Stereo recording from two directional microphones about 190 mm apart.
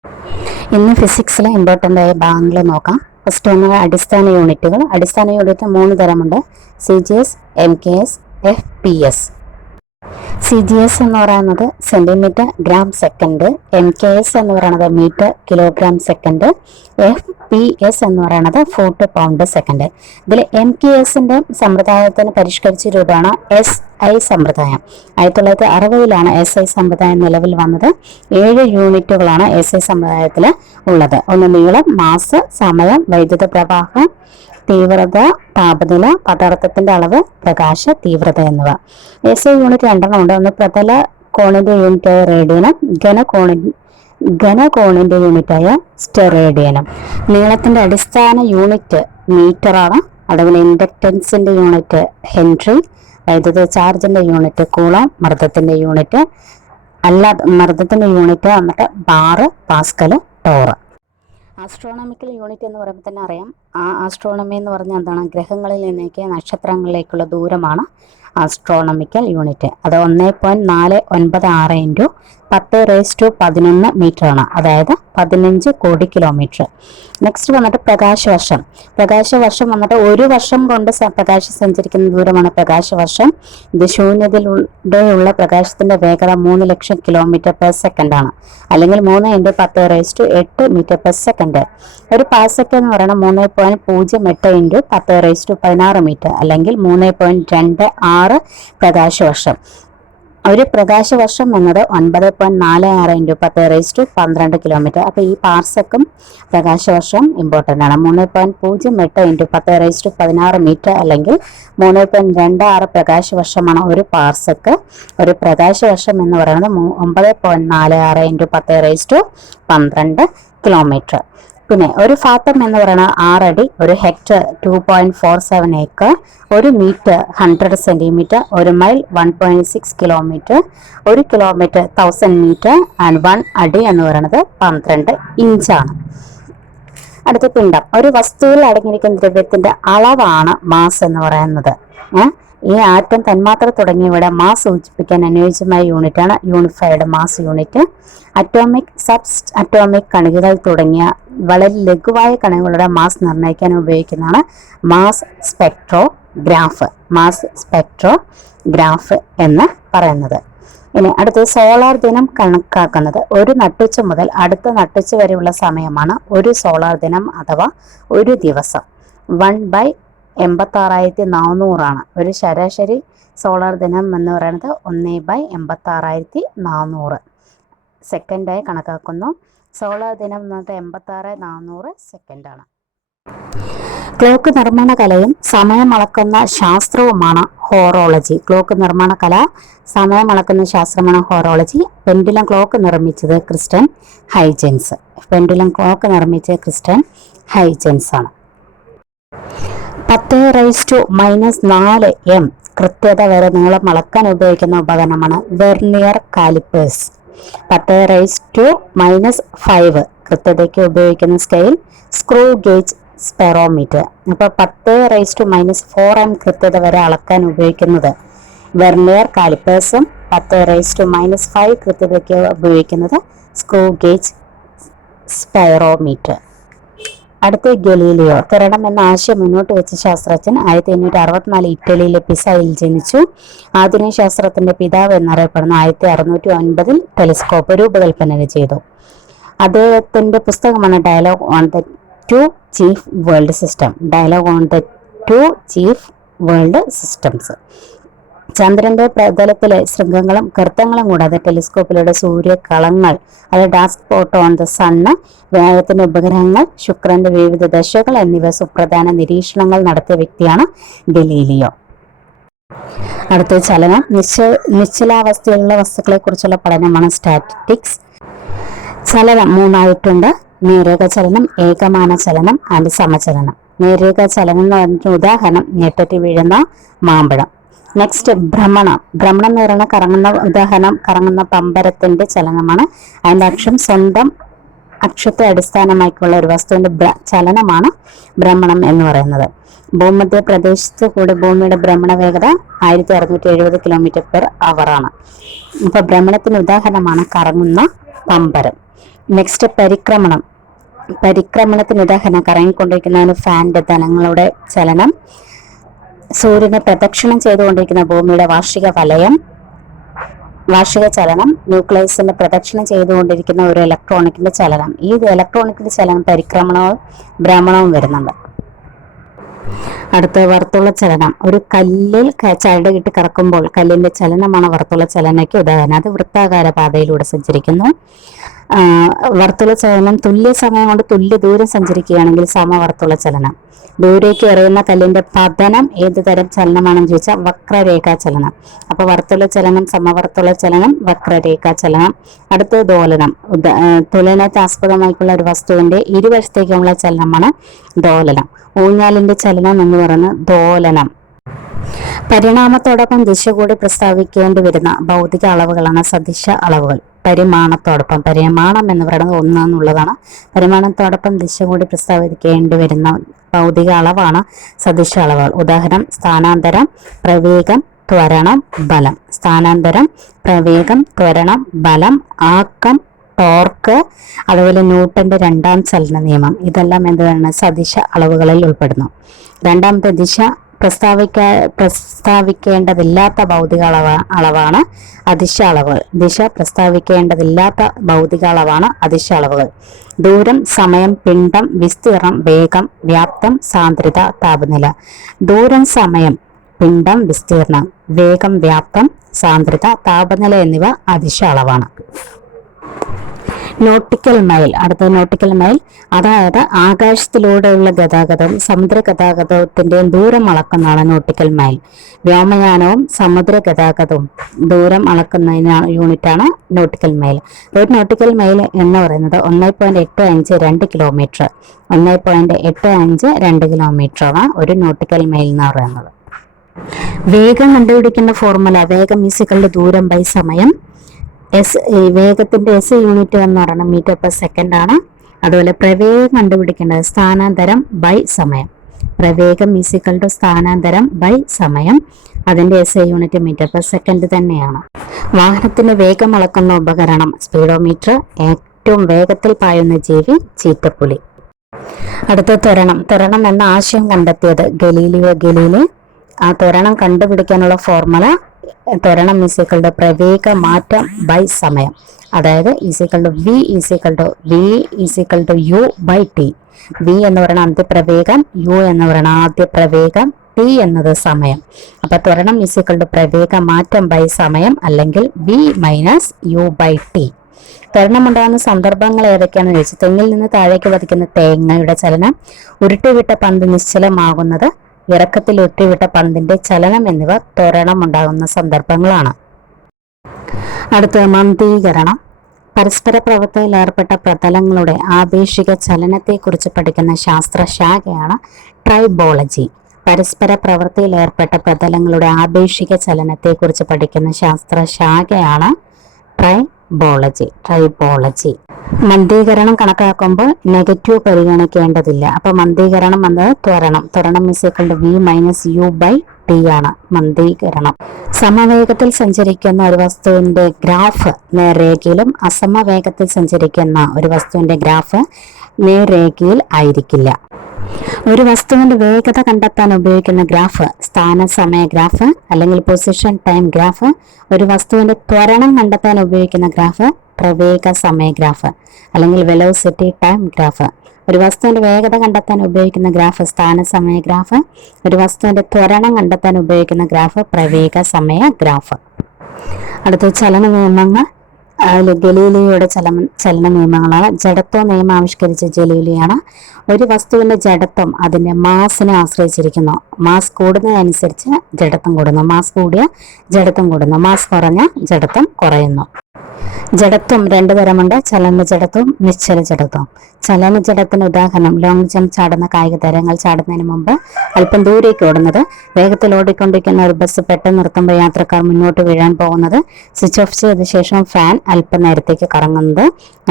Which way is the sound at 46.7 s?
40° right (ahead or behind).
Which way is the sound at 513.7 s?
40° right (ahead or behind).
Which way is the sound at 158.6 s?
25° right (ahead or behind).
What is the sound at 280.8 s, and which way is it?
Speech, 25° right (ahead or behind).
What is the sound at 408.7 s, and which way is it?
Speech, 50° right (ahead or behind).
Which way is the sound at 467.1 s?
50° right (ahead or behind).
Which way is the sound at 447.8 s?
50° right (ahead or behind).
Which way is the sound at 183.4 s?
40° right (ahead or behind).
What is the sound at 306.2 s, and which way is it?
Speech, 35° right (ahead or behind).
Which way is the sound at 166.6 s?
25° right (ahead or behind).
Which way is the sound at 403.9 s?
55° right (ahead or behind).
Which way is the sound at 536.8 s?
45° right (ahead or behind).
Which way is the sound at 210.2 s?
35° right (ahead or behind).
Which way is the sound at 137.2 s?
25° right (ahead or behind).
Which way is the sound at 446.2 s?
85° right.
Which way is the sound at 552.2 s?
50° right (ahead or behind).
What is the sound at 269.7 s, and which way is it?
A woman's voice, 45° right (ahead or behind).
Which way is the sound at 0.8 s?
40° right (ahead or behind).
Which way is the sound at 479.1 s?
45° right (ahead or behind).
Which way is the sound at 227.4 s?
30° right (ahead or behind).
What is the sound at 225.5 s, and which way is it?
A woman's voice, 30° right (ahead or behind).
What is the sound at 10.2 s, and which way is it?
A woman's voice, 40° right (ahead or behind).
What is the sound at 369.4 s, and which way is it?
Speech, 30° right (ahead or behind).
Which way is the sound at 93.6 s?
30° right (ahead or behind).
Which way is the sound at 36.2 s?
25° right (ahead or behind).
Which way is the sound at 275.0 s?
35° right (ahead or behind).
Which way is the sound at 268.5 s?
45° right (ahead or behind).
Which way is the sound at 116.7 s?
20° right (ahead or behind).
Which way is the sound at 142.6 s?
25° right (ahead or behind).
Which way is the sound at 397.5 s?
40° right (ahead or behind).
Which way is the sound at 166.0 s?
5° right (ahead or behind).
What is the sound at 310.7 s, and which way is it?
Speech, 40° right (ahead or behind).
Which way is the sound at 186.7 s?
35° right (ahead or behind).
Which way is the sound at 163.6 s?
15° right (ahead or behind).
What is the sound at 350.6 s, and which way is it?
A woman's voice, 40° right (ahead or behind).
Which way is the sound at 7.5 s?
30° right (ahead or behind).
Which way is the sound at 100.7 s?
25° right (ahead or behind).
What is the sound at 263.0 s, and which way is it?
A woman's voice, 40° right (ahead or behind).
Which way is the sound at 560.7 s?
40° right (ahead or behind).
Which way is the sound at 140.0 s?
20° right (ahead or behind).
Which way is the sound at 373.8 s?
35° right (ahead or behind).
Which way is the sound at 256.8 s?
25° right (ahead or behind).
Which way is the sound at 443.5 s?
40° right (ahead or behind).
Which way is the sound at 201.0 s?
35° right (ahead or behind).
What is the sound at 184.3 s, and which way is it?
A woman's voice, 45° right (ahead or behind).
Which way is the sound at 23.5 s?
35° right (ahead or behind).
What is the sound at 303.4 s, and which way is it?
Speech, 40° right (ahead or behind).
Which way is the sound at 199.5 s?
40° right (ahead or behind).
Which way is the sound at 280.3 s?
40° right (ahead or behind).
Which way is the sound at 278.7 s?
25° right (ahead or behind).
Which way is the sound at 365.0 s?
40° right (ahead or behind).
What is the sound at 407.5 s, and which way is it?
A woman's voice, 65° right (ahead or behind).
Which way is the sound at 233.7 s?
30° right (ahead or behind).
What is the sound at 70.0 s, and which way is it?
A woman's voice, 35° right (ahead or behind).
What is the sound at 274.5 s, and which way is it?
A woman's voice, 20° right (ahead or behind).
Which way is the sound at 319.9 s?
50° right (ahead or behind).